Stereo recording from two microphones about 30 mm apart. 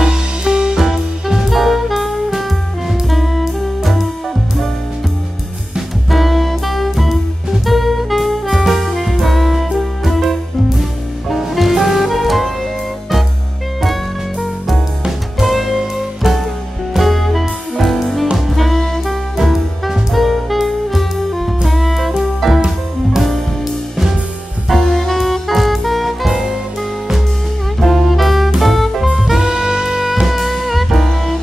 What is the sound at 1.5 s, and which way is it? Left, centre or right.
Jazz, centre.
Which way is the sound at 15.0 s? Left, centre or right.
Centre.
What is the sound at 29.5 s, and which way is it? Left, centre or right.
Saxophone, right.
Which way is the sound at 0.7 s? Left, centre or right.
Centre.